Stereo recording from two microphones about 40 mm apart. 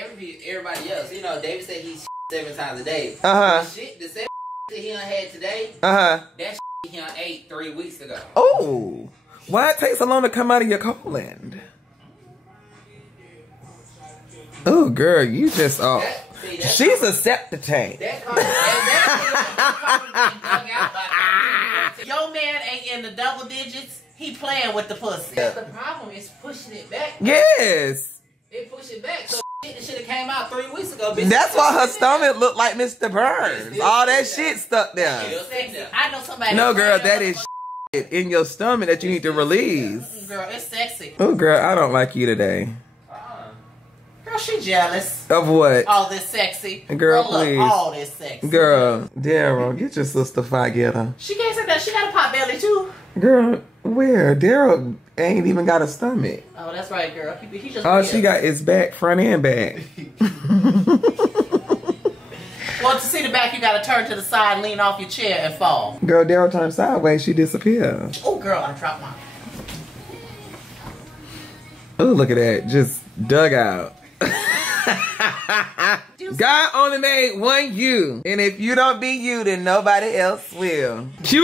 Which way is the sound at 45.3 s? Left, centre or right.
Left.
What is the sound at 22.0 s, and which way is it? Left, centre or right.
Speech, centre.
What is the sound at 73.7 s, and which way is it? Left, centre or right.
Cough, left.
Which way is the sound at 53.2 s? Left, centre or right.
Centre.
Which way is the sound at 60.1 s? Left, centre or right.
Left.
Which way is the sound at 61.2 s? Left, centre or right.
Centre.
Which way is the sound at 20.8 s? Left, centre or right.
Left.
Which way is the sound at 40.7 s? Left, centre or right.
Centre.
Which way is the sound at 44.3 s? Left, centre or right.
Centre.